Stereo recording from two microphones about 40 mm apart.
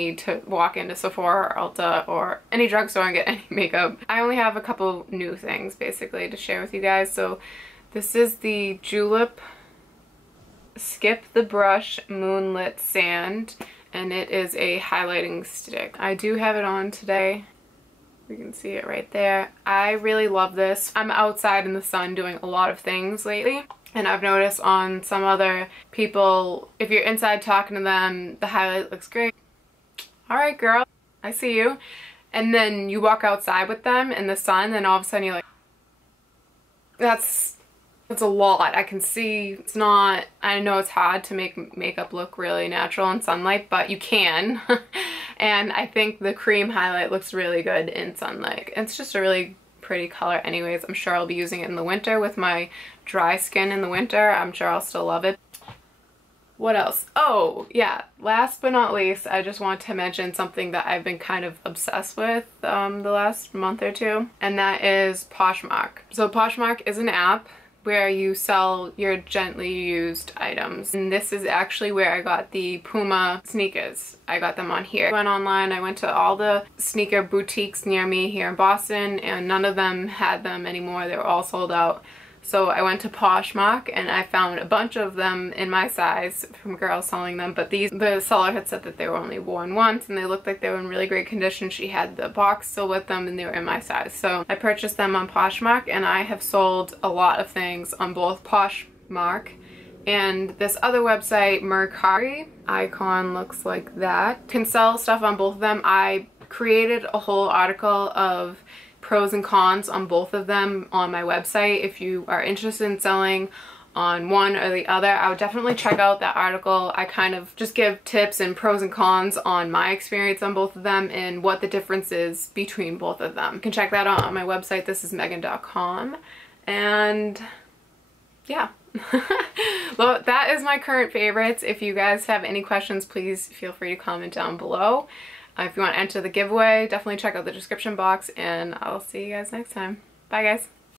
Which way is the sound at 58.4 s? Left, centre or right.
Centre.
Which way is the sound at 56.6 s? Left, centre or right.
Centre.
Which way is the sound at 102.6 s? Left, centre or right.
Centre.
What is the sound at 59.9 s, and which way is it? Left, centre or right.
Speech, centre.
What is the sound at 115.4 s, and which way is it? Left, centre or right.
Speech, centre.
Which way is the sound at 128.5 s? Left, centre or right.
Centre.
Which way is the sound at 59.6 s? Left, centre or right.
Centre.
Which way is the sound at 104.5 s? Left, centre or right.
Centre.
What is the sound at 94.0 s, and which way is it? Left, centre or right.
Speech, centre.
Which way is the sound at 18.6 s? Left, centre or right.
Centre.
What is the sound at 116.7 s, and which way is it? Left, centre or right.
Speech, centre.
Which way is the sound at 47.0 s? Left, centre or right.
Centre.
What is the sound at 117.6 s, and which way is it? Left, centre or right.
Speech, centre.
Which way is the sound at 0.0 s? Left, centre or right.
Centre.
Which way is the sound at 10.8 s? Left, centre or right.
Centre.